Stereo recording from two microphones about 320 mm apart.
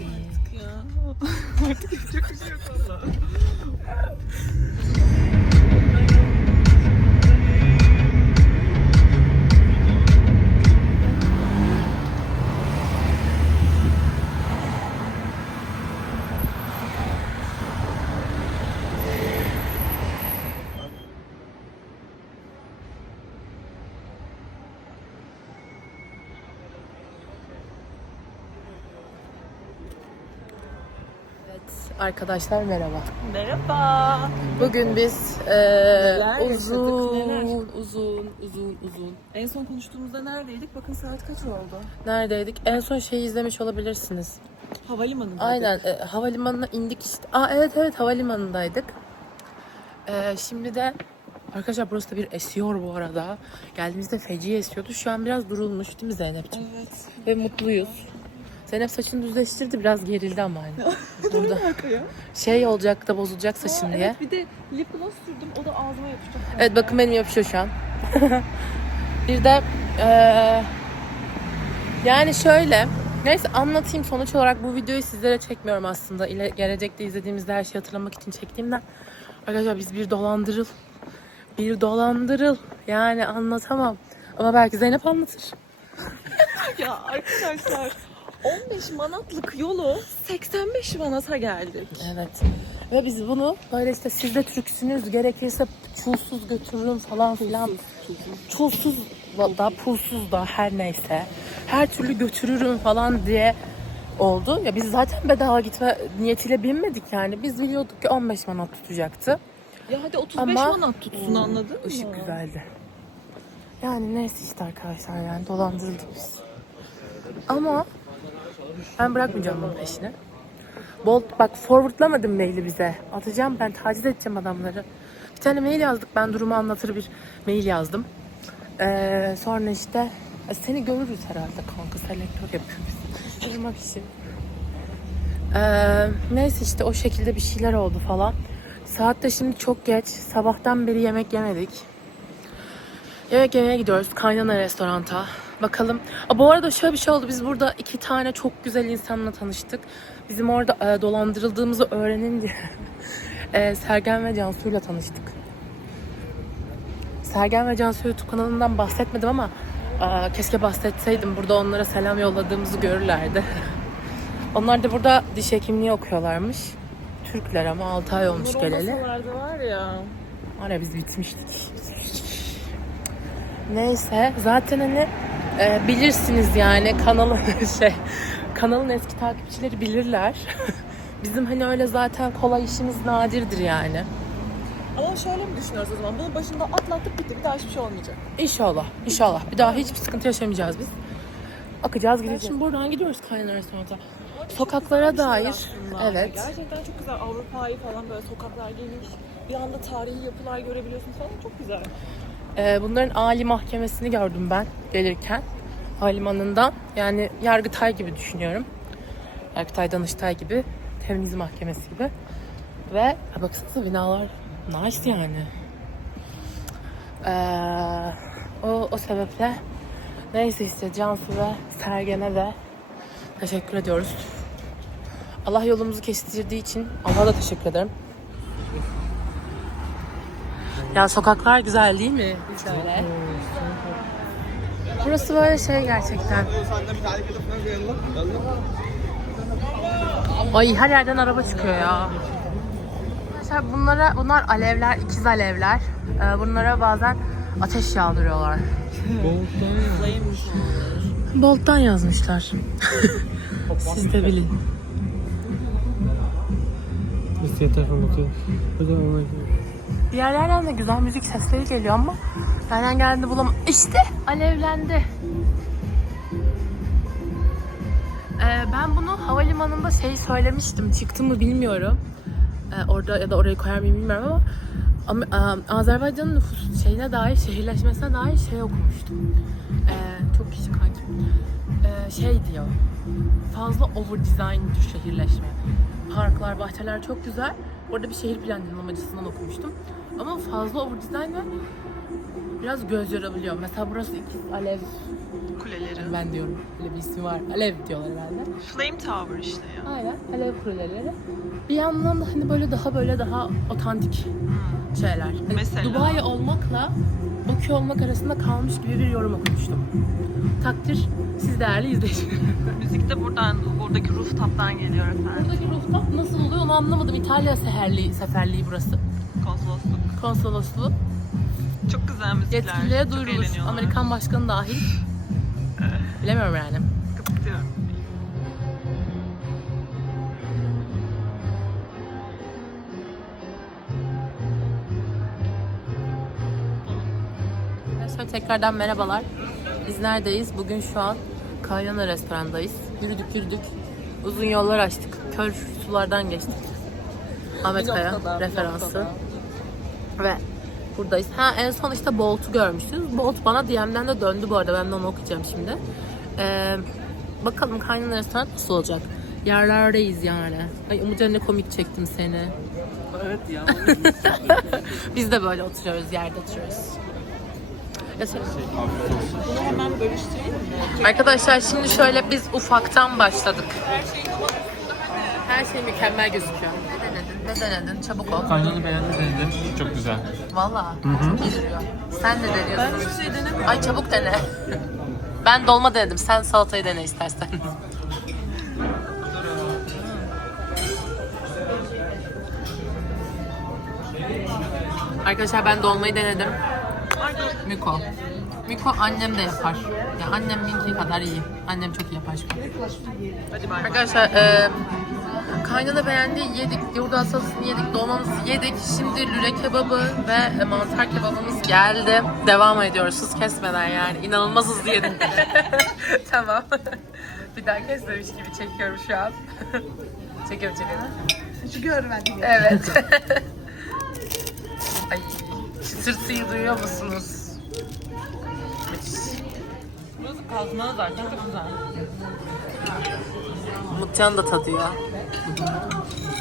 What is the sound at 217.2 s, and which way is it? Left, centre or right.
A woman's voice, centre.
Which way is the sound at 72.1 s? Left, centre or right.
Centre.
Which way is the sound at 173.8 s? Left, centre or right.
Centre.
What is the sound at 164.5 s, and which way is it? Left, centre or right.
A woman's voice, centre.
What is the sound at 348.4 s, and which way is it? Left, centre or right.
Speech, centre.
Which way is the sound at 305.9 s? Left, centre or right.
Centre.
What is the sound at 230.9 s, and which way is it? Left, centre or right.
Speech, centre.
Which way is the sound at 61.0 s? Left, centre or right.
Centre.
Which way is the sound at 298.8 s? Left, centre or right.
Centre.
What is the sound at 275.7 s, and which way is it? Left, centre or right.
Speech, centre.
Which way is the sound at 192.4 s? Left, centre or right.
Centre.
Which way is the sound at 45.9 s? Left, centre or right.
Centre.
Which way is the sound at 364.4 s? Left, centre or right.
Centre.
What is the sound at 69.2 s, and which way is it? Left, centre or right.
Speech, centre.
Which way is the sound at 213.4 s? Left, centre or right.
Centre.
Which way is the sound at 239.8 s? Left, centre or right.
Centre.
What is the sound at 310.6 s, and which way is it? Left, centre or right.
Speech, centre.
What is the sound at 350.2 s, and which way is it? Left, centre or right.
Speech, centre.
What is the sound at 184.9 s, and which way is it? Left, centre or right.
Speech, left.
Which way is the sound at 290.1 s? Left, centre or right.
Centre.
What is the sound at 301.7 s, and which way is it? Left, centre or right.
A woman's voice, centre.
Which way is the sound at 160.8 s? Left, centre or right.
Centre.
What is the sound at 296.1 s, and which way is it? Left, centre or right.
Speech, centre.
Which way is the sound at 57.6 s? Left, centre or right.
Left.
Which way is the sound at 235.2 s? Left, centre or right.
Centre.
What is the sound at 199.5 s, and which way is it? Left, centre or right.
Speech, centre.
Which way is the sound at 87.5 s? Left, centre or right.
Left.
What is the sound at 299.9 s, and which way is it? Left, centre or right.
A woman's voice, centre.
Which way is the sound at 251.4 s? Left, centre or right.
Right.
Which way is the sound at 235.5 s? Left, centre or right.
Centre.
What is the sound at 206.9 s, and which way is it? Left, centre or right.
A woman's voice, centre.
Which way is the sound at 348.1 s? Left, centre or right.
Centre.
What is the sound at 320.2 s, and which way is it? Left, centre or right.
Speech, centre.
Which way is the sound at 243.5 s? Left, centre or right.
Centre.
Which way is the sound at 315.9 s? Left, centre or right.
Centre.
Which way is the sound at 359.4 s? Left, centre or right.
Left.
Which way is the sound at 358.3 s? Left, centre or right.
Centre.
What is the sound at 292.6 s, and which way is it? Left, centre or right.
Speech, centre.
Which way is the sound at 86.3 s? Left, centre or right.
Left.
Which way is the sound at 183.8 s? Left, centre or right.
Centre.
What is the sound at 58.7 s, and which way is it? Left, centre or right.
Speech, centre.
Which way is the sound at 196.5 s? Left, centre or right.
Centre.